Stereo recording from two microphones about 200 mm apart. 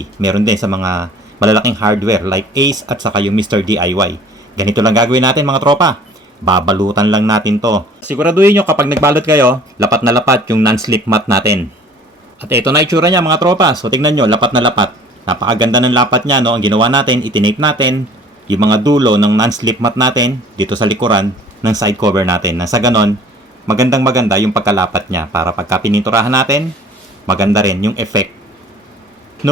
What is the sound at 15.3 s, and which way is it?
Speech, 20° right (ahead or behind).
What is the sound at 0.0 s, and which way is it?
Speech, 20° right (ahead or behind).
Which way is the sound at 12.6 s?
15° right (ahead or behind).